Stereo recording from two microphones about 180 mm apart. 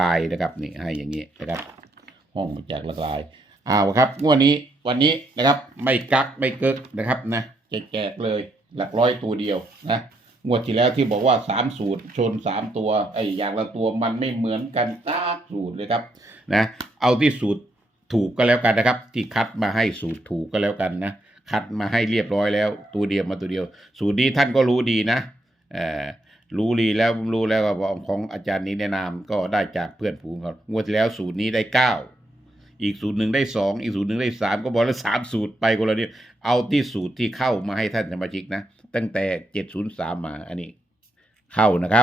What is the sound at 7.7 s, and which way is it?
Speech, 25° right (ahead or behind).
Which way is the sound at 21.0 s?
Centre (ahead or behind).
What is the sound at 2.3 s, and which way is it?
Speech, 30° right (ahead or behind).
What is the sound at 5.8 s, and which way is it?
Speech, 5° right (ahead or behind).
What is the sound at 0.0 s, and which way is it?
Speech, centre (ahead or behind).